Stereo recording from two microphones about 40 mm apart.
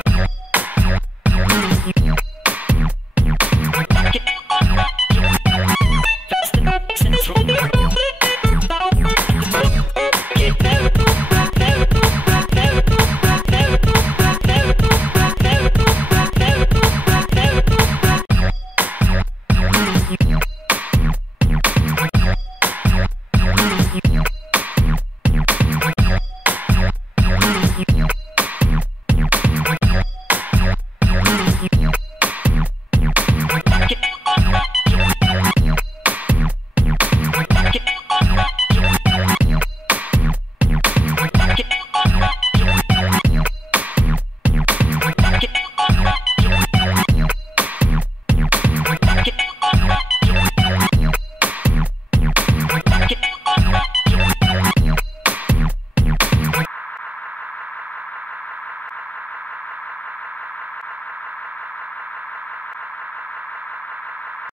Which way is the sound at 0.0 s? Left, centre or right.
Right.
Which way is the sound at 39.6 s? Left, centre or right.
Right.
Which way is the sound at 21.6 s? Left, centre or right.
Right.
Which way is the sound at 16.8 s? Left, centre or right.
Right.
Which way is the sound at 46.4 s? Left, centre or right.
Right.